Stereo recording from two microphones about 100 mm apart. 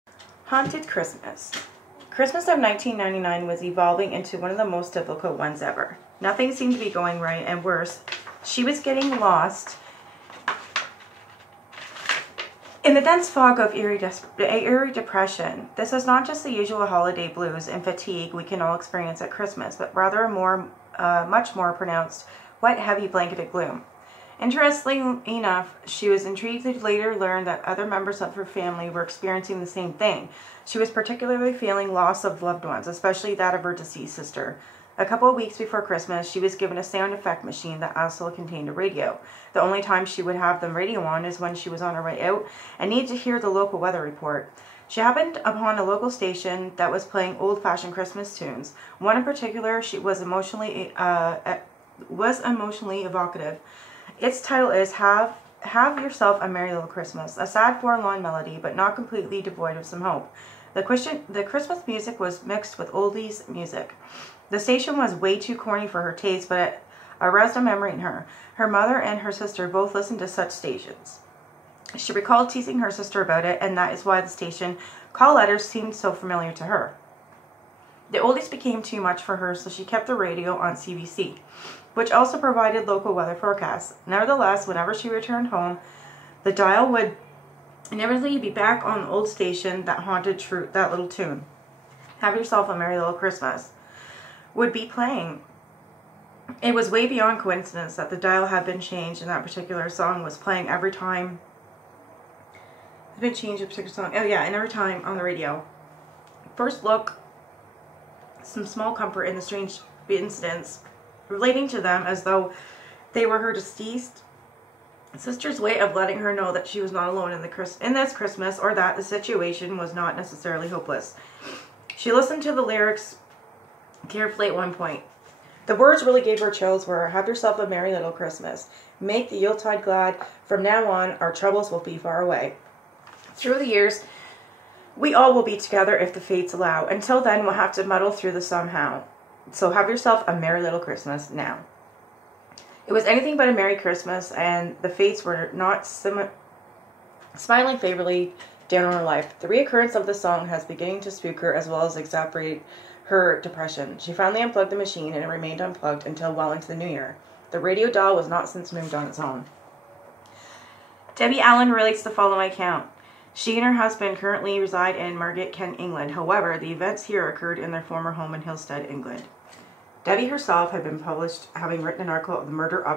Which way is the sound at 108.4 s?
10° left (ahead or behind).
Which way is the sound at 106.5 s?
15° left (ahead or behind).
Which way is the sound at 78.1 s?
15° left (ahead or behind).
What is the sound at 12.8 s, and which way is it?
Speech, 10° left (ahead or behind).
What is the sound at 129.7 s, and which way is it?
Speech, 35° left (ahead or behind).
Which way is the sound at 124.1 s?
15° left (ahead or behind).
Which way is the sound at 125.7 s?
30° left (ahead or behind).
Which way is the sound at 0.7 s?
20° left (ahead or behind).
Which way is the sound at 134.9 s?
20° left (ahead or behind).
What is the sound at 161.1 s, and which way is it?
Speech, 5° left (ahead or behind).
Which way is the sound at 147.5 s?
40° left (ahead or behind).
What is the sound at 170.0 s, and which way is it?
Speech, 25° left (ahead or behind).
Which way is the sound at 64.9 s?
15° left (ahead or behind).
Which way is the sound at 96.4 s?
15° left (ahead or behind).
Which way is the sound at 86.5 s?
15° left (ahead or behind).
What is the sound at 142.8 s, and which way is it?
Speech, 20° left (ahead or behind).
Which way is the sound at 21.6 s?
15° left (ahead or behind).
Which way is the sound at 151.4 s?
40° left (ahead or behind).